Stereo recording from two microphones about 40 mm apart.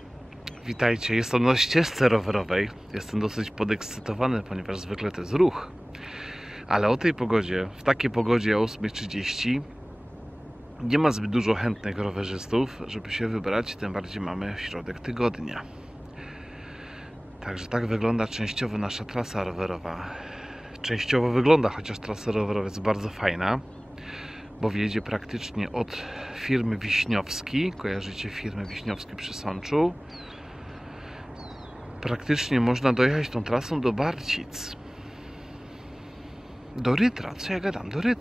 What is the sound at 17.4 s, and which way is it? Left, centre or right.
Speech, centre.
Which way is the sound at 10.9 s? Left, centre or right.
Centre.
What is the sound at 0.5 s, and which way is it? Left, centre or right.
Speech, centre.